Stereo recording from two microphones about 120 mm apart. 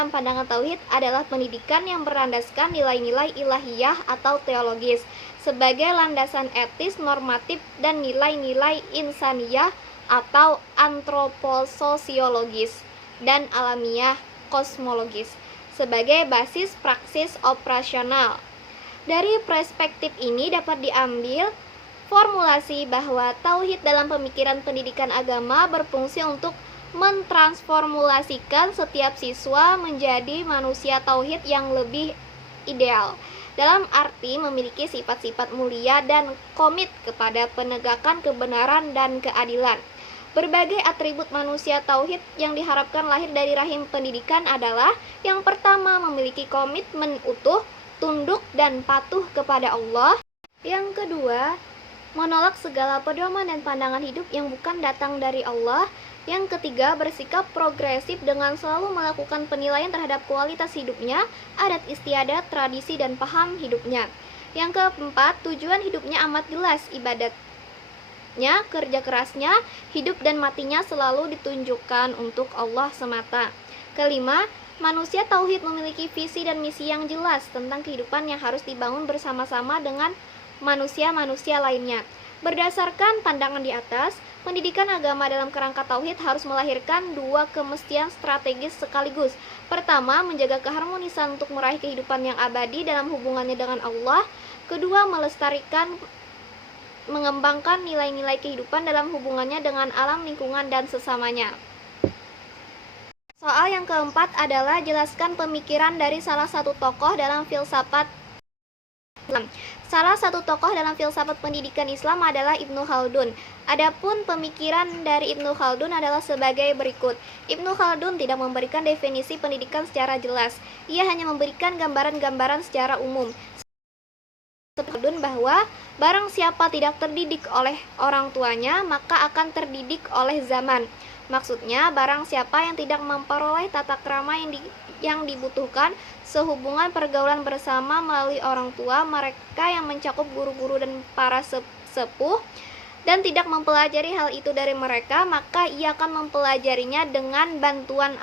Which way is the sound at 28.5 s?
55° left (ahead or behind).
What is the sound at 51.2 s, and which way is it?
Speech, 35° left (ahead or behind).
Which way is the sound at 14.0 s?
55° left (ahead or behind).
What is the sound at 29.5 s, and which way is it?
A woman's voice, 70° left (ahead or behind).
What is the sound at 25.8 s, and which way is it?
Speech, 40° left (ahead or behind).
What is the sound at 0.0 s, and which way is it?
A woman's voice, 65° left (ahead or behind).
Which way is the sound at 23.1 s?
50° left (ahead or behind).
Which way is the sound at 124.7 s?
10° left (ahead or behind).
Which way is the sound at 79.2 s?
30° left (ahead or behind).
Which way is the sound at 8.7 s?
10° left (ahead or behind).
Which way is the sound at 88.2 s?
15° left (ahead or behind).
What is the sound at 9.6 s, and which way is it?
Speech, 55° left (ahead or behind).